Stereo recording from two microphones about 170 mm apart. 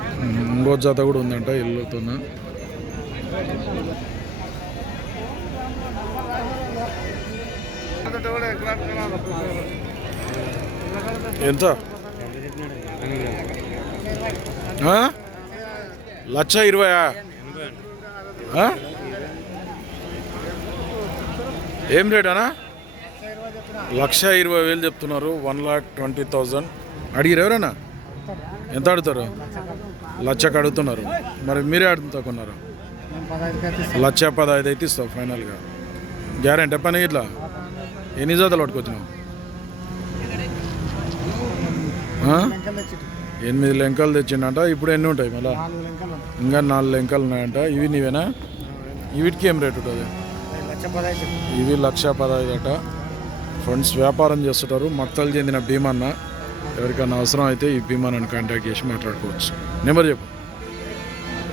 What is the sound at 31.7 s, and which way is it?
A man's voice, 10° left (ahead or behind).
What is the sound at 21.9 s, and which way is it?
Speech, centre (ahead or behind).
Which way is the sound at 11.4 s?
5° right (ahead or behind).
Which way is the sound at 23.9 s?
Centre (ahead or behind).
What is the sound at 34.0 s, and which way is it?
Speech, centre (ahead or behind).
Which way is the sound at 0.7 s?
Centre (ahead or behind).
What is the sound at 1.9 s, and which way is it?
A man's voice, 20° left (ahead or behind).